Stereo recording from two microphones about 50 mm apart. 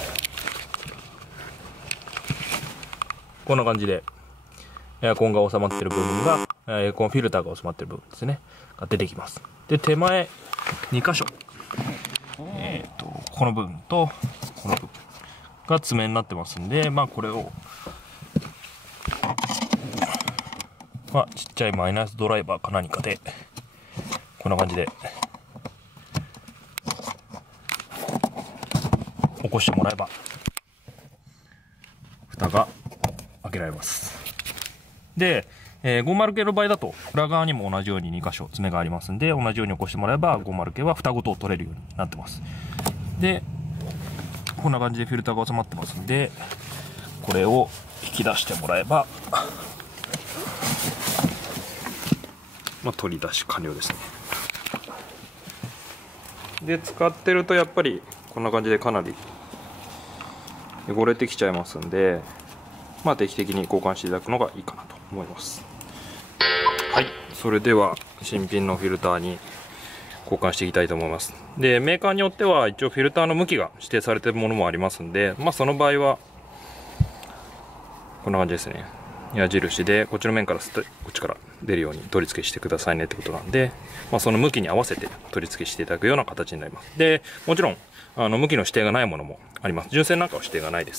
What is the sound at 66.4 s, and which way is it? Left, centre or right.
Music, centre.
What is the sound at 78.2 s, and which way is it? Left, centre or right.
Speech, centre.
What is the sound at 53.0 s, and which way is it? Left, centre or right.
Speech, left.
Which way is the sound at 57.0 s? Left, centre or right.
Centre.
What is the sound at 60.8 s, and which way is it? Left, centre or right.
Speech, centre.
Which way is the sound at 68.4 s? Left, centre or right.
Centre.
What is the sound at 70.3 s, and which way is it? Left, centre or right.
Speech, centre.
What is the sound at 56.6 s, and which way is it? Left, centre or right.
Speech, right.